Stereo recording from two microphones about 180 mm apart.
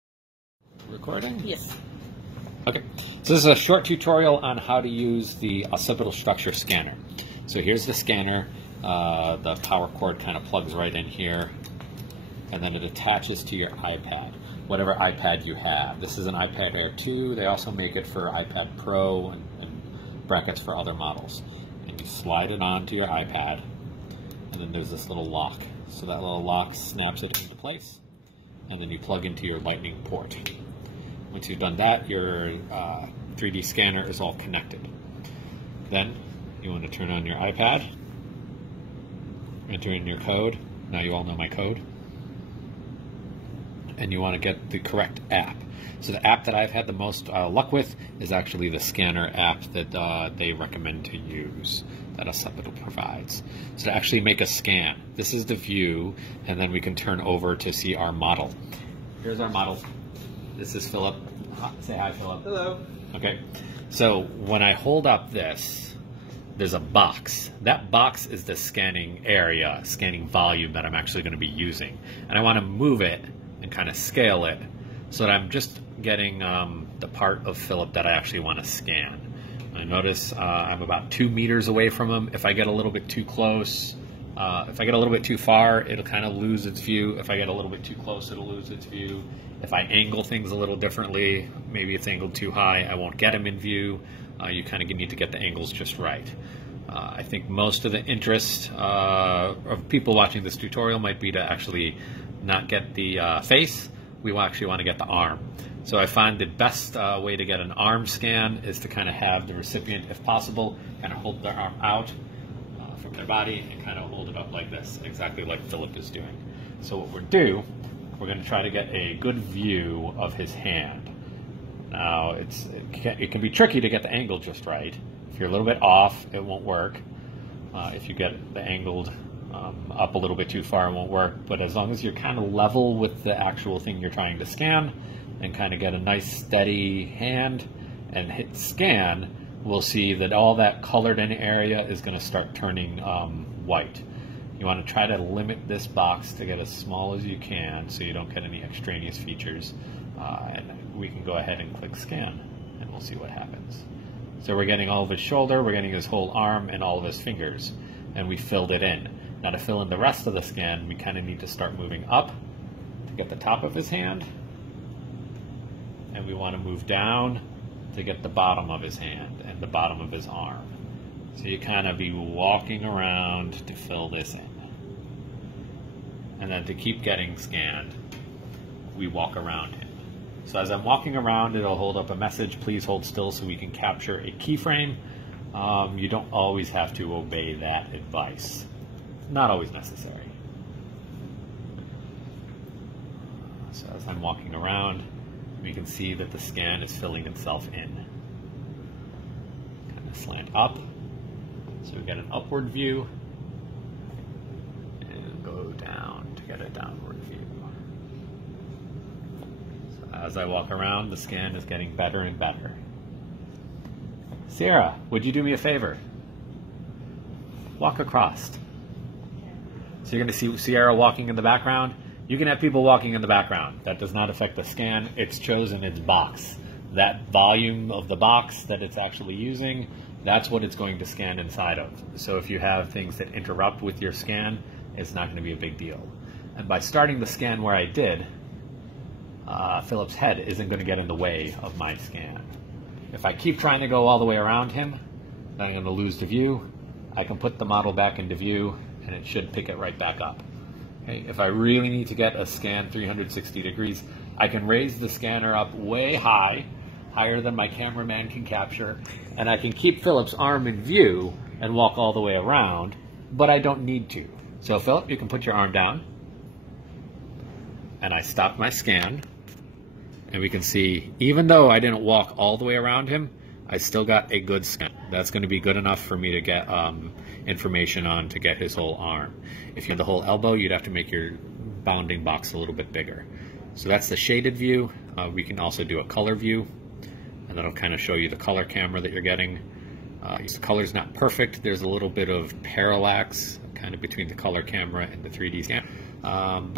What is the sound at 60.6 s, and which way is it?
Speech, 55° right (ahead or behind).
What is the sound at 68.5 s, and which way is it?
Speech, 55° right (ahead or behind).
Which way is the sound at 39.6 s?
45° right (ahead or behind).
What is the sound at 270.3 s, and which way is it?
Speech, 55° right (ahead or behind).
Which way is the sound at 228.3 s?
45° right (ahead or behind).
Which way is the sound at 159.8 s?
50° right (ahead or behind).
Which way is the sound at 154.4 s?
50° right (ahead or behind).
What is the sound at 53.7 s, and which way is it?
Speech, 50° right (ahead or behind).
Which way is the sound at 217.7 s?
50° right (ahead or behind).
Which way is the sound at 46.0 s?
50° right (ahead or behind).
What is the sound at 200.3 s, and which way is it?
Speech, 50° right (ahead or behind).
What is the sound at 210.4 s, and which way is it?
Speech, 50° right (ahead or behind).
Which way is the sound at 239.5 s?
50° right (ahead or behind).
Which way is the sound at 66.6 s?
65° right (ahead or behind).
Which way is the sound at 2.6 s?
35° right (ahead or behind).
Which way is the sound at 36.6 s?
45° right (ahead or behind).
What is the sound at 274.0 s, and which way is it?
Speech, 50° right (ahead or behind).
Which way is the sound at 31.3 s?
40° right (ahead or behind).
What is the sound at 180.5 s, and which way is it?
Speech, 45° right (ahead or behind).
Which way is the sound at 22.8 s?
35° right (ahead or behind).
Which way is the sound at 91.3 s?
60° right (ahead or behind).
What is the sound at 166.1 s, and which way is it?
Speech, 50° right (ahead or behind).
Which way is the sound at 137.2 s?
50° right (ahead or behind).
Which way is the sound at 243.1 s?
35° right (ahead or behind).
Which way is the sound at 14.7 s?
25° right (ahead or behind).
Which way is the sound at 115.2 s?
50° right (ahead or behind).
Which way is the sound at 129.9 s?
50° right (ahead or behind).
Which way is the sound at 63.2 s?
45° right (ahead or behind).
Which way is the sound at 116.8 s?
45° right (ahead or behind).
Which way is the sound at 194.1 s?
40° right (ahead or behind).